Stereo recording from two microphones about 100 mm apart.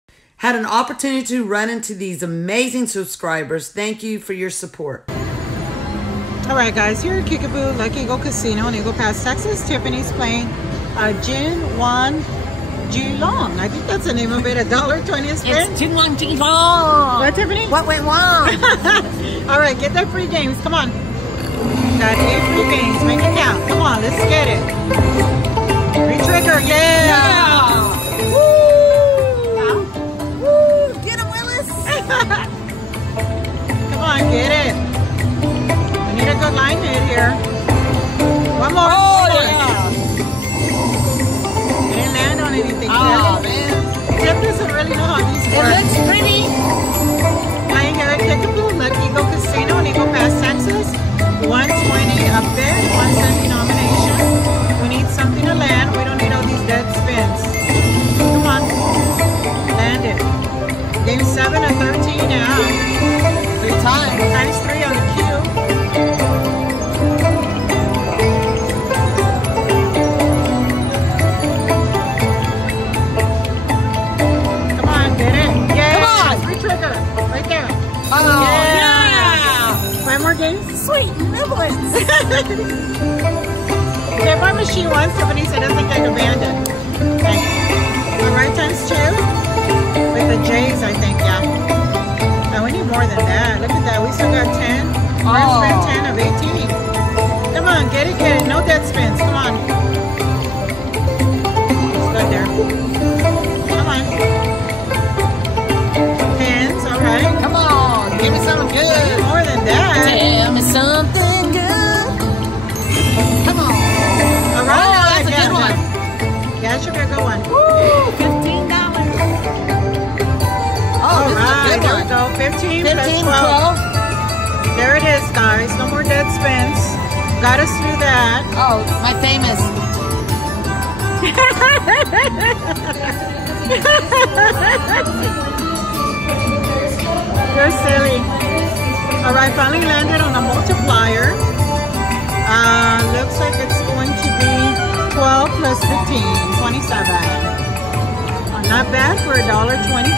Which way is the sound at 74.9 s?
10° right (ahead or behind).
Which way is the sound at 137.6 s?
10° left (ahead or behind).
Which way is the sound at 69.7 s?
10° right (ahead or behind).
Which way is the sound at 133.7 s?
20° left (ahead or behind).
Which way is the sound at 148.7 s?
15° left (ahead or behind).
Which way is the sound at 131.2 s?
15° left (ahead or behind).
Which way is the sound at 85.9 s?
Centre (ahead or behind).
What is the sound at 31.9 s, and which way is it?
Music, 5° left (ahead or behind).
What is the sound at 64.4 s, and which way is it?
Music, 5° right (ahead or behind).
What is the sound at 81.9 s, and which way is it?
Music, 5° left (ahead or behind).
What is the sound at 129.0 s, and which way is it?
Music, 60° left (ahead or behind).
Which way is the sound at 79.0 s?
90° left.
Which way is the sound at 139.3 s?
10° left (ahead or behind).